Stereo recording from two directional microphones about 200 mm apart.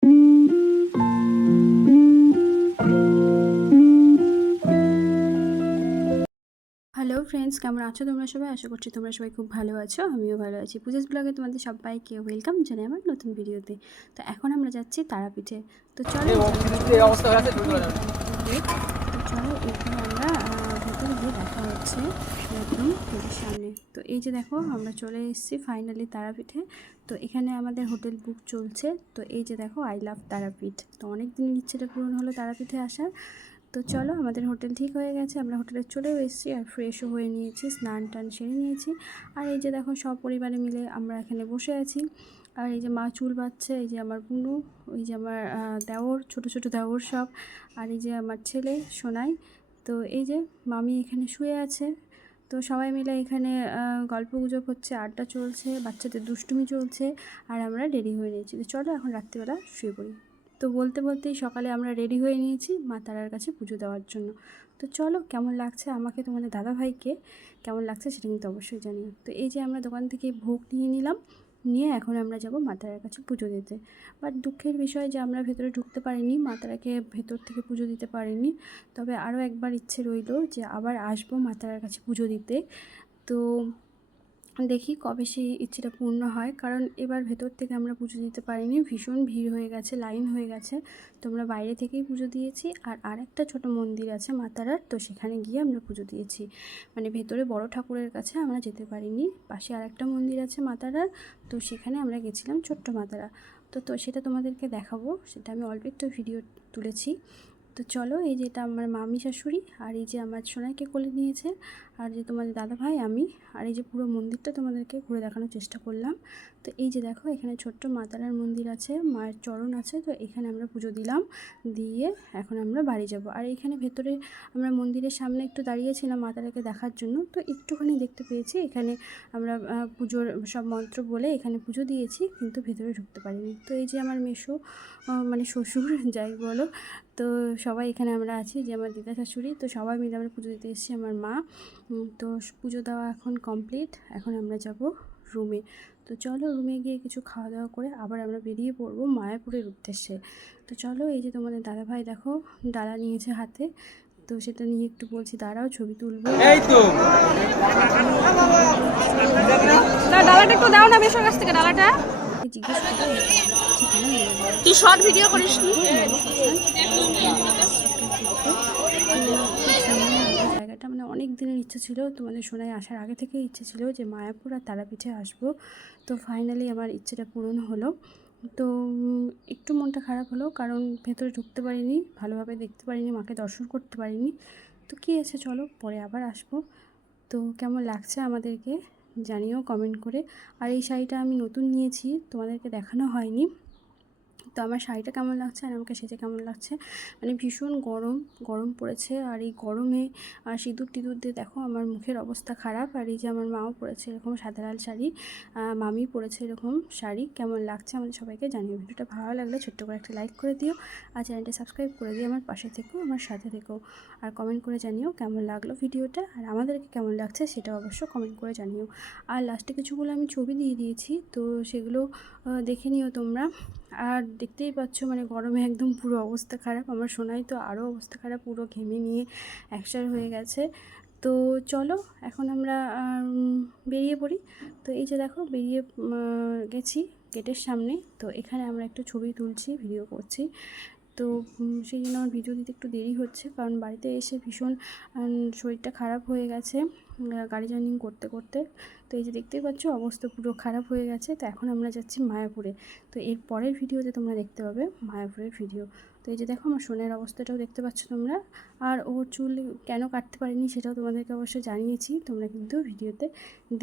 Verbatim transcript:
Hello friends, কেমন আছো তোমরা সবাই? আশা করছি তোমরা সবাই খুব ভালো আছো, আমিও ভালো আছি। পূজাস ব্লগে তোমাদের সবাইকে ওয়েলকাম জানাই আমার নতুন ভিডিওতে। তো এখন আমরা যাচ্ছি তারাপীঠে। তো চলো চলো এখানে আমরা ভেতরে গিয়ে দেখা হচ্ছে একদম হোটেলের সামনে। তো এই যে দেখো আমরা চলে এসেছি ফাইনালি তারাপীঠে। তো এখানে আমাদের হোটেল বুক চলছে। তো এই যে দেখো আই লাভ তারাপীঠ। তো অনেক দিনের ইচ্ছেটা পূরণ হলো তারাপীঠে আসার। তো চলো আমাদের হোটেল ঠিক হয়ে গেছে, আমরা হোটেলে চলেও এসেছি আর ফ্রেশও হয়ে নিয়েছি, স্নান টান সেরে নিয়েছি। আর এই যে দেখো সব পরিবারে মিলে আমরা এখানে বসে আছি। আর এই যে মা চুল বাঁধছে, এই যে আমার বুনু, ওই যে আমার দেওর, ছোট ছোট দেওর সব, আর এই যে আমার ছেলে সোনাই। তো এই যে মামি এখানে শুয়ে আছে। তো সবাই মিলে এখানে গল্প গুজব হচ্ছে, আড্ডা চলছে, বাচ্চাদের দুষ্টুমি চলছে, আর আমরা রেডি হয়ে নিয়েছি। তো চলো এখন রাত্রিবেলা শুয়ে পড়ি। তো বলতে বলতেই সকালে আমরা রেডি হয়ে নিয়েছি মা তারার কাছে পুজো দেওয়ার জন্য। তো চলো কেমন লাগছে আমাকে তোমাদের দাদাভাইকে কেমন লাগছে সেটা কিন্তু অবশ্যই জানিও। তো এই যে আমরা দোকান থেকে ভোগ নিয়ে নিলাম, নিয়ে এখন আমরা যাব মা তারার কাছে পুজো দিতে। বাট দুঃখের বিষয় যে আমরা ভেতরে ঢুকতে পারিনি, মা তারাকে ভেতর থেকে পুজো দিতে পারিনি। তবে আরও একবার ইচ্ছে রইল যে আবার আসবো মা তারার কাছে পুজো দিতে। তো দেখি কবে সেই ইচ্ছেটা পূর্ণ হয়, কারণ এবার ভেতর থেকে আমরা পুজো দিতে পারিনি, ভীষণ ভিড় হয়ে গেছে, লাইন হয়ে গেছে। তো আমরা বাইরে থেকেই পুজো দিয়েছি। আর আরেকটা ছোট মন্দির আছে মা তারার, তো সেখানে গিয়ে আমরা পুজো দিয়েছি। মানে ভেতরে বড় ঠাকুরের কাছে আমরা যেতে পারিনি, পাশে আরেকটা মন্দির আছে মা তারার, তো সেখানে আমরা গেছিলাম ছোট্ট মা তারা। তো তো সেটা তোমাদেরকে দেখাবো, সেটা আমি অলরেডি তো ভিডিও তুলেছি। তো চলো এই যে এটা আমার মামি শাশুড়ি, আর এই যে আমার সোনাইকে কোলে নিয়েছে, আর যে তোমাদের দাদাভাই, আমি, আর এই যে পুরো মন্দিরটা তোমাদেরকে ঘুরে দেখানোর চেষ্টা করলাম। তো এই যে দেখো এখানে ছোট্ট মা তারার মন্দির আছে, মায়ের চরণ আছে। তো এখানে আমরা পুজো দিলাম, দিয়ে এখন আমরা বাড়ি যাব। আর এখানে ভেতরে আমরা মন্দিরের সামনে একটু দাঁড়িয়েছিলাম মা তারাকে দেখার জন্য। তো একটুখানি দেখতে পেয়েছি, এখানে আমরা পুজোর সব মন্ত্র বলে এখানে পুজো দিয়েছি, কিন্তু ভেতরে ঢুকতে পারিনি। তো এই যে আমার মেসো মানে শ্বশুর যাই বলো, তো সবাই এখানে আমরা আছি, যে আমার দিদা শাশুড়ি, তো সবাই মিলে আমরা পুজো দিতে এসেছি, আমার মা। তো পুজো দেওয়া এখন কমপ্লিট, এখন আমরা যাব রুমে। তো চলো রুমে গিয়ে কিছু খাওয়া দাওয়া করে আবার আমরা বেরিয়ে পড়বো মায়াপুরের উদ্দেশ্যে। তো চলো এই যে তোমাদের দাদাভাই দেখো ডালা নিয়েছে হাতে, তো সেটা নিয়ে একটু বলছি দাঁড়াও ছবি তুলবো। এই তো না ডালাটা একটু দাও না বেশর কাছ থেকে, ডালাটা জিজ্ঞেস করতে তুই শর্ট ভিডিও করিস নি? জায়গাটা মানে অনেক দিনের ইচ্ছা ছিল, তোমাদের শোনায় আসার আগে থেকে ইচ্ছে ছিল যে মায়াপুর আর তারাপীঠে আসবো। তো ফাইনালি আমার ইচ্ছেটা পূরণ হলো। তো একটু মনটা খারাপ হলো, কারণ ভেতরে ঢুকতে পারিনি, ভালোভাবে দেখতে পারিনি, মাকে দর্শন করতে পারিনি। তো কী আছে চলো পরে আবার আসবো। তো কেমন লাগছে আমাদেরকে জানিও কমেন্ট করে। আর এই শাড়িটা আমি নতুন নিয়েছি, তোমাদেরকে দেখানো হয়নি। তো আমার শাড়িটা কেমন লাগছে আর আমাকে সেটা কেমন লাগছে, মানে ভীষণ গরম গরম পড়েছে। আর এই গরমে আর সিঁদুর টিঁদুর দিয়ে দেখো আমার মুখের অবস্থা খারাপ। আর এই যে আমার মাও পরেছে এরকম সাদা লাল শাড়ি, মামি পরেছে এরকম শাড়ি। কেমন লাগছে আমাদের সবাইকে জানিও। ভিডিওটা ভালো লাগলে ছোট্ট করে একটা লাইক করে দিও, আর চ্যানেলটা সাবস্ক্রাইব করে দিও, আমার পাশে থেকো, আমার সাথে থেকো। আর কমেন্ট করে জানিও কেমন লাগলো ভিডিওটা, আর আমাদেরকে কেমন লাগছে সেটা অবশ্য কমেন্ট করে জানিও। আর লাস্টে কিছুগুলো আমি ছবি দিয়ে দিয়েছি, তো সেগুলো দেখে নিও তোমরা। আর দেখতেই পাচ্ছ মানে গরমে একদম পুরো অবস্থা খারাপ, আমার সোনাই তো আরও অবস্থা খারাপ, পুরো ঘেমে নিয়ে একসার হয়ে গেছে। তো চলো এখন আমরা বেরিয়ে পড়ি। তো এই যে দেখো বেরিয়ে গেছি গেটের সামনে। তো এখানে আমরা একটু ছবি তুলছি, ভিডিও করছি। তো সেই জন্য আমার ভিডিও দিতে একটু দেরি হচ্ছে, কারণ বাড়িতে এসে ভীষণ শরীরটা খারাপ হয়ে গেছে গাড়ি জার্নি করতে করতে। তো এই যে দেখতেই পাচ্ছ অবস্থা পুরো খারাপ হয়ে গেছে। তো এখন আমরা যাচ্ছি মায়াপুরে। তো এর পরের ভিডিওতে তোমরা দেখতে পাবে মায়াপুরের ভিডিও। তো এই যে দেখো আমার সোনার অবস্থাটাও দেখতে পাচ্ছ তোমরা। আর ওর চুল কেন কাটতে পারিনি সেটাও তোমাদেরকে অবশ্যই জানিয়েছি, তোমরা কিন্তু ভিডিওতে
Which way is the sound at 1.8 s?
5° left (ahead or behind).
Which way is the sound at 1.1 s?
5° left (ahead or behind).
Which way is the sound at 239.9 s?
10° right (ahead or behind).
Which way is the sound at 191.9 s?
15° right (ahead or behind).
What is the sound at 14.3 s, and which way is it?
Speech, 15° right (ahead or behind).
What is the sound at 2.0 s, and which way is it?
Music, 10° right (ahead or behind).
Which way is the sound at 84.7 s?
5° right (ahead or behind).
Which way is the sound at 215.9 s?
10° right (ahead or behind).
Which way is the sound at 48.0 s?
10° right (ahead or behind).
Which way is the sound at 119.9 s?
10° right (ahead or behind).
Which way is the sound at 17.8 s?
5° right (ahead or behind).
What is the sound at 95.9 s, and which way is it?
A woman's voice, 10° right (ahead or behind).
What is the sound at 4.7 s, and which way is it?
Music, centre (ahead or behind).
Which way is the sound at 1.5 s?
10° right (ahead or behind).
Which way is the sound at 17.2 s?
10° left (ahead or behind).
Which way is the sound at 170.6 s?
10° right (ahead or behind).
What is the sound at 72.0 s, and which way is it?
Speech, 5° right (ahead or behind).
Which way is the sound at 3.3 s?
10° right (ahead or behind).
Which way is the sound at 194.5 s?
10° right (ahead or behind).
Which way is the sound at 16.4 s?
Centre (ahead or behind).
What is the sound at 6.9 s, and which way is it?
Speech, 20° right (ahead or behind).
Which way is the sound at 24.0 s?
10° right (ahead or behind).